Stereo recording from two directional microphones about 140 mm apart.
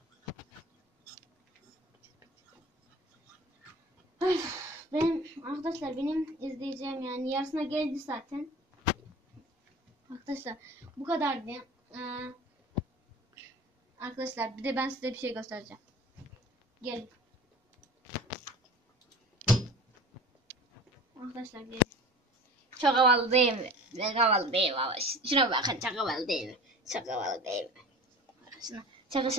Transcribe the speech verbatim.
Benim arkadaşlar benim izleyeceğim yani yarısına geldi zaten. Arkadaşlar bu kadardı. Ee, arkadaşlar bir de ben size bir şey göstereceğim. Gelin. Arkadaşlar gelin. Çok havalı değil mi? Çok havalı değil mi? Şuna bakın, çok havalı değil mi? Çok havalı değil mi? Şuna, çok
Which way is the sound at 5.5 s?
20° right (ahead or behind).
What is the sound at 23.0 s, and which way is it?
A woman's voice, 50° right (ahead or behind).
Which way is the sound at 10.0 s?
15° right (ahead or behind).